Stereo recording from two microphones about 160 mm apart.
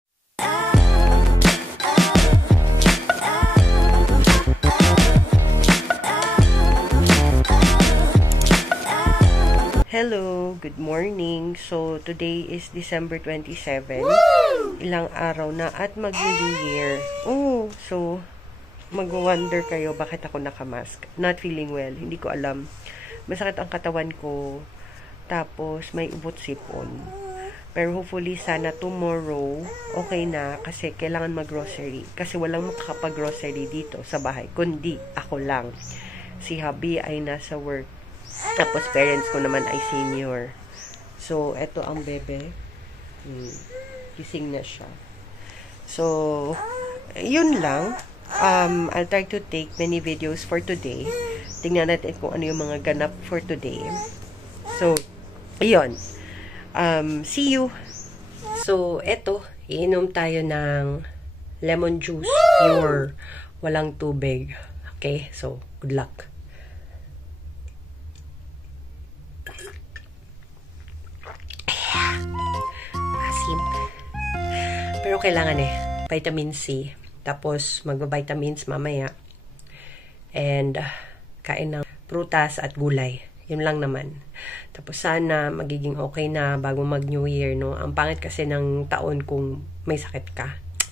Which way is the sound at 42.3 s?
40° left (ahead or behind).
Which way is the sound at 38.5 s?
10° right (ahead or behind).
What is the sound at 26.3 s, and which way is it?
Speech, centre (ahead or behind).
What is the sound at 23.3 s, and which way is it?
Speech, 5° right (ahead or behind).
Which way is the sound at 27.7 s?
Centre (ahead or behind).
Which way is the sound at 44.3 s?
35° left (ahead or behind).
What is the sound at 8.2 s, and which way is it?
Music, 20° right (ahead or behind).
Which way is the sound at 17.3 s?
10° left (ahead or behind).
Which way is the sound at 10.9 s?
Centre (ahead or behind).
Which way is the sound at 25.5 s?
15° left (ahead or behind).